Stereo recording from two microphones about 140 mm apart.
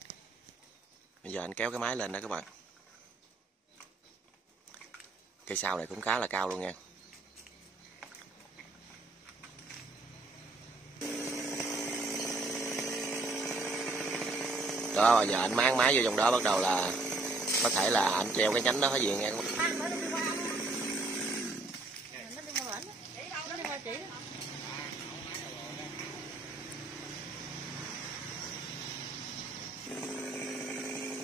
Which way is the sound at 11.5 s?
Centre (ahead or behind).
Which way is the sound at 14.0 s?
Centre (ahead or behind).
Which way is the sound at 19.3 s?
5° right (ahead or behind).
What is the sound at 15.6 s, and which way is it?
Speech, 5° left (ahead or behind).